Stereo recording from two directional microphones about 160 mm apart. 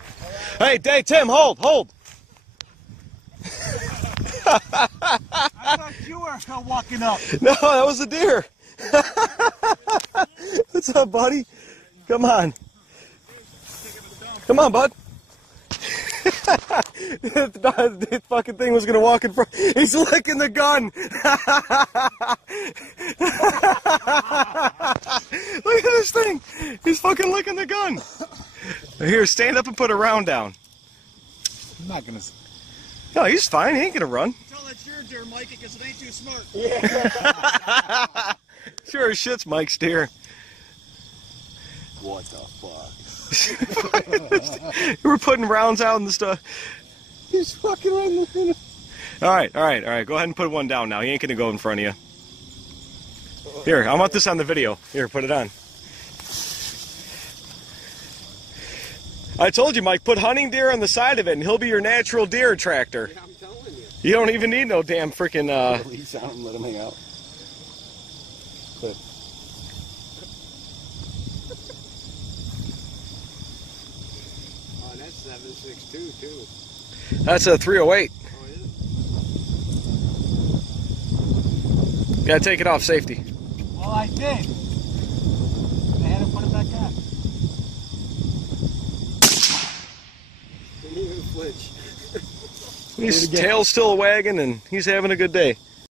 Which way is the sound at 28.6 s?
Centre (ahead or behind).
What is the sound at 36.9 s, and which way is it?
Speech, 10° right (ahead or behind).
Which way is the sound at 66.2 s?
35° right (ahead or behind).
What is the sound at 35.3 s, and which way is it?
Speech, 60° right (ahead or behind).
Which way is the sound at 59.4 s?
20° left (ahead or behind).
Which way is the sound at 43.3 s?
5° left (ahead or behind).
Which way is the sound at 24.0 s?
20° left (ahead or behind).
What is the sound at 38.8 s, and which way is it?
Speech, 5° right (ahead or behind).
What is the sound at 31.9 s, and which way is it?
Speech, 40° left (ahead or behind).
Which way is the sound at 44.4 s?
30° left (ahead or behind).